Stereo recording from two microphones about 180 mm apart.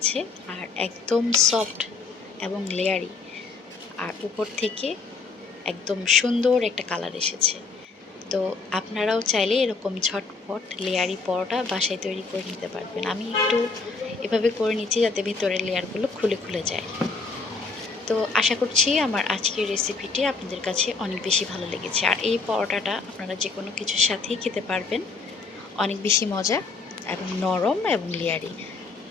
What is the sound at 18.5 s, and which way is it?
A woman's voice, centre (ahead or behind).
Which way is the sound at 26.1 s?
15° left (ahead or behind).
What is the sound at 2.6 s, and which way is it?
Speech, 35° right (ahead or behind).